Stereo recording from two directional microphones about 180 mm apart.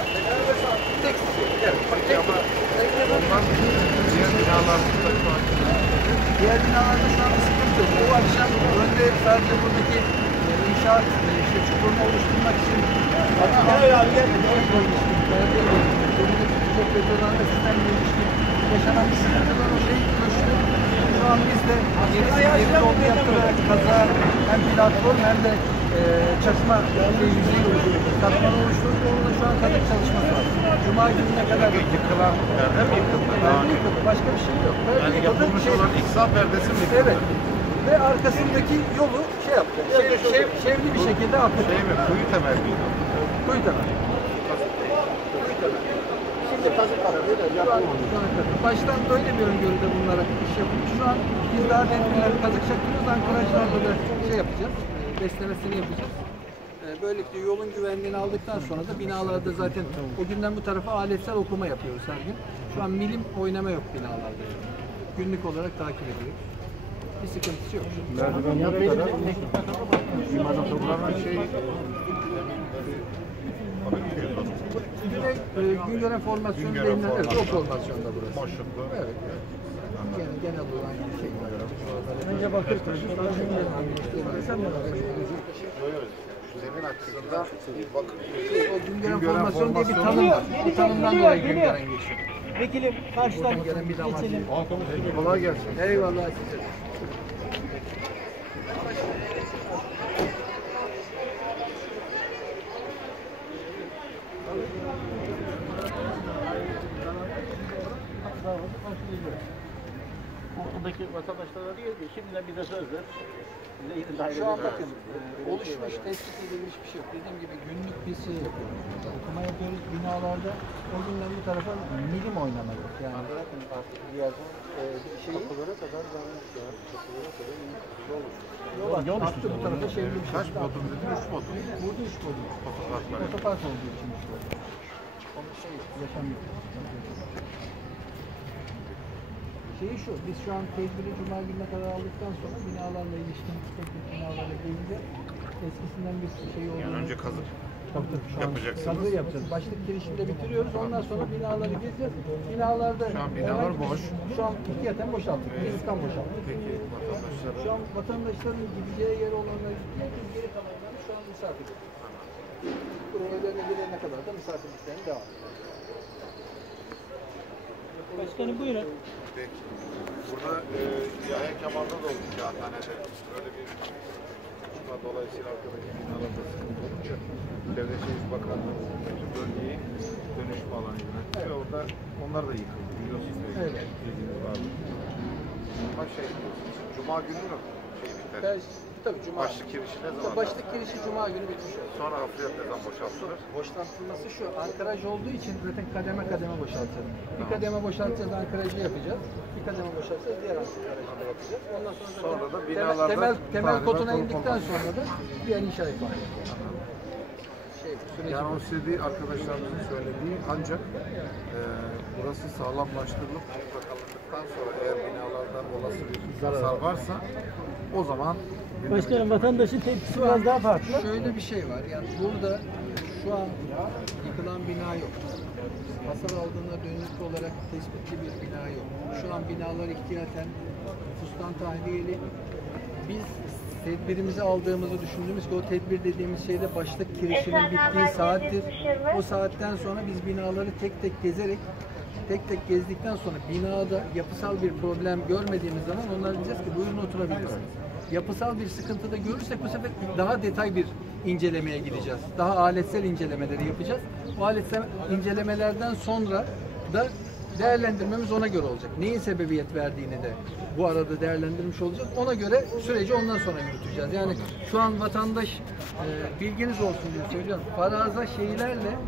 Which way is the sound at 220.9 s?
5° right (ahead or behind).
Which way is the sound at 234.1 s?
5° right (ahead or behind).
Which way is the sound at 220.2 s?
15° right (ahead or behind).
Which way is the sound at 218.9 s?
35° right (ahead or behind).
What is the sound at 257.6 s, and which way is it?
Speech, centre (ahead or behind).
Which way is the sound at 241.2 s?
15° right (ahead or behind).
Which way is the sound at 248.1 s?
10° right (ahead or behind).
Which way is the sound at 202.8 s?
10° left (ahead or behind).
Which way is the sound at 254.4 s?
10° right (ahead or behind).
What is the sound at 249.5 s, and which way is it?
Speech, 5° right (ahead or behind).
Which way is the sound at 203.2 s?
5° right (ahead or behind).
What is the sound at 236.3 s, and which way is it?
Speech, 10° right (ahead or behind).